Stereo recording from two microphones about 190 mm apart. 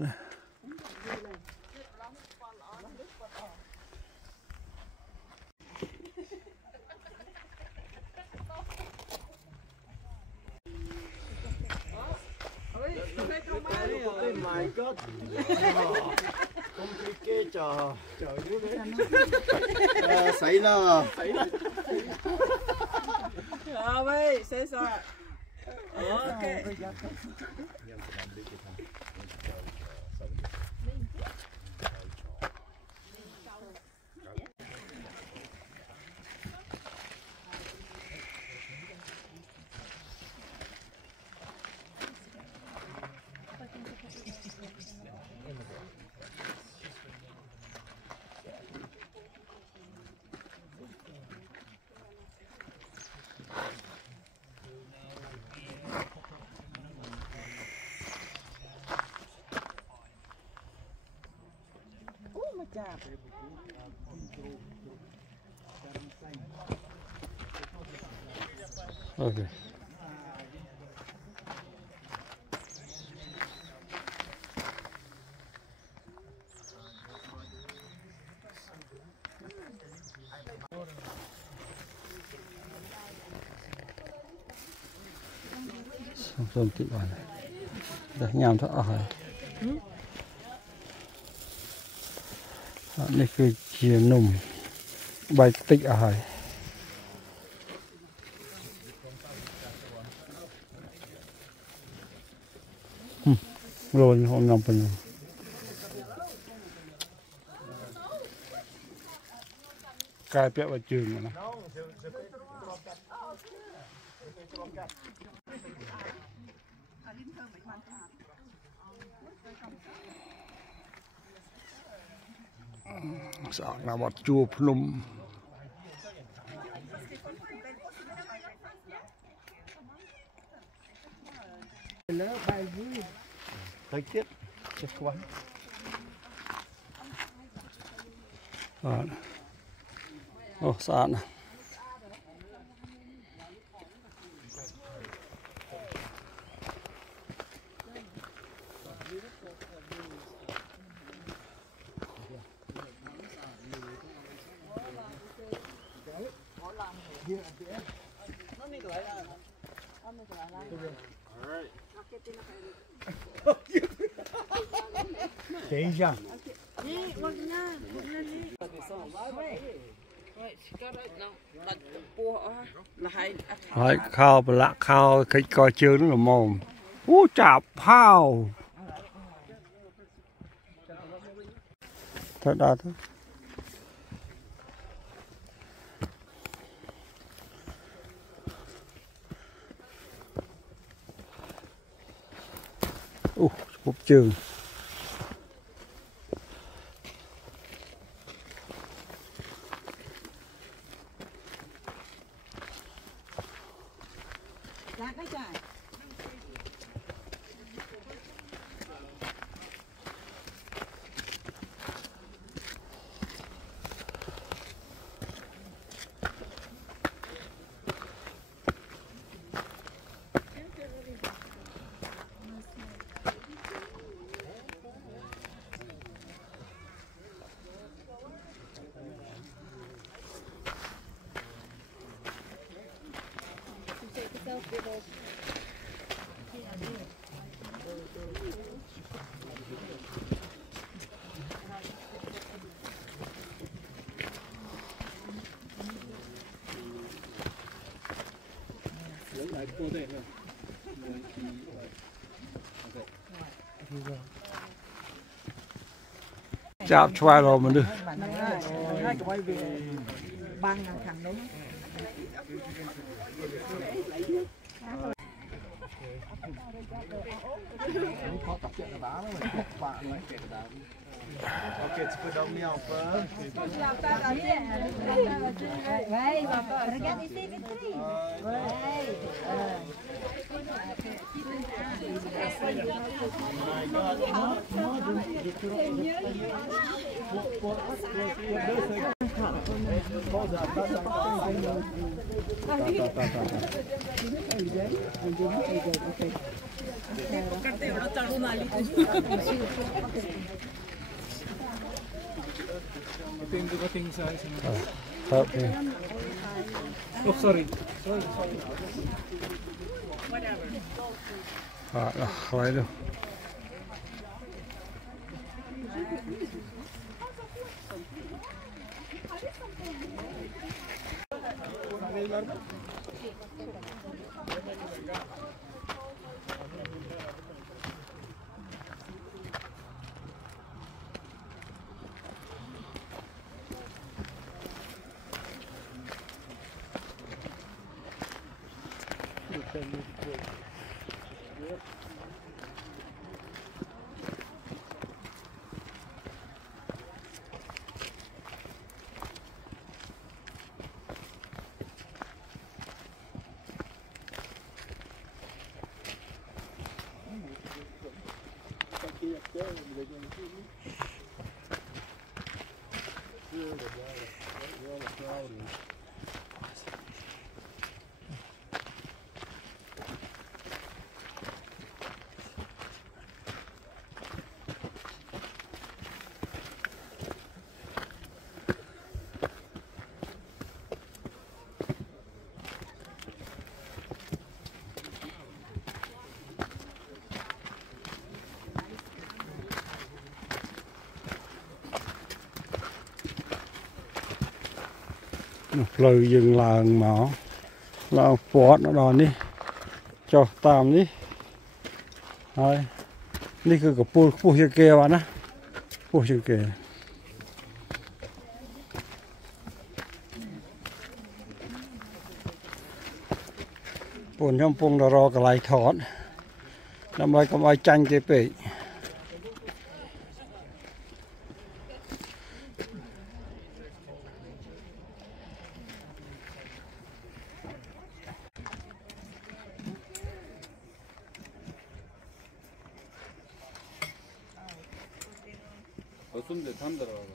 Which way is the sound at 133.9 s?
30° right (ahead or behind).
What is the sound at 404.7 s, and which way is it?
Speech, centre (ahead or behind).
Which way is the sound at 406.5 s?
5° left (ahead or behind).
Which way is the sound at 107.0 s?
5° right (ahead or behind).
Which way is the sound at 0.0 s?
15° right (ahead or behind).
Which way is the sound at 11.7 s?
5° right (ahead or behind).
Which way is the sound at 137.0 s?
10° left (ahead or behind).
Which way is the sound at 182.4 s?
10° left (ahead or behind).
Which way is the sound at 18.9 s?
55° right (ahead or behind).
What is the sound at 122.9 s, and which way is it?
Speech, 5° right (ahead or behind).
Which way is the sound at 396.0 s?
Centre (ahead or behind).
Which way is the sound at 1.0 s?
Centre (ahead or behind).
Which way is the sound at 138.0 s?
20° left (ahead or behind).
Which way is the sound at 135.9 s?
10° right (ahead or behind).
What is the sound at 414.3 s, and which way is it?
Speech, centre (ahead or behind).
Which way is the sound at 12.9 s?
50° right (ahead or behind).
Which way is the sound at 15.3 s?
55° right (ahead or behind).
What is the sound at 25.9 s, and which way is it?
Speech, 70° right (ahead or behind).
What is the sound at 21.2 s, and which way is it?
Speech, 10° left (ahead or behind).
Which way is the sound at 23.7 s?
10° right (ahead or behind).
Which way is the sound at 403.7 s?
Centre (ahead or behind).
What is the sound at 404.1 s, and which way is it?
Speech, 20° left (ahead or behind).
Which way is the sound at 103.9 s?
Centre (ahead or behind).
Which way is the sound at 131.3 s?
65° right (ahead or behind).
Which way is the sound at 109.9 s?
Centre (ahead or behind).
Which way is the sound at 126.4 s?
70° right (ahead or behind).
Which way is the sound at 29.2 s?
40° right (ahead or behind).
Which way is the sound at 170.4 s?
40° right (ahead or behind).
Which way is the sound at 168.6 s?
30° right (ahead or behind).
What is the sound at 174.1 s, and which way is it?
Speech, 5° left (ahead or behind).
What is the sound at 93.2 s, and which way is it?
Speech, 5° left (ahead or behind).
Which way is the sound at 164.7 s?
55° right (ahead or behind).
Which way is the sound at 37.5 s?
50° right (ahead or behind).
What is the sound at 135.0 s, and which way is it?
Speech, 50° right (ahead or behind).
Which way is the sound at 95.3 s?
5° left (ahead or behind).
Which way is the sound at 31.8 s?
10° left (ahead or behind).